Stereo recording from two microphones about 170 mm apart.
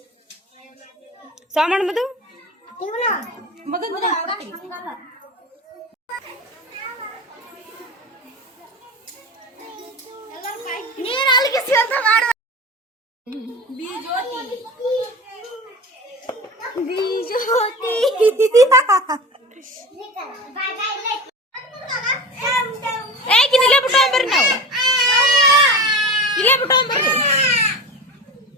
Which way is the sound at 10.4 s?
50° left (ahead or behind).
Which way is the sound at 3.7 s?
60° right (ahead or behind).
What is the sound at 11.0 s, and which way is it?
A child's voice, 30° left (ahead or behind).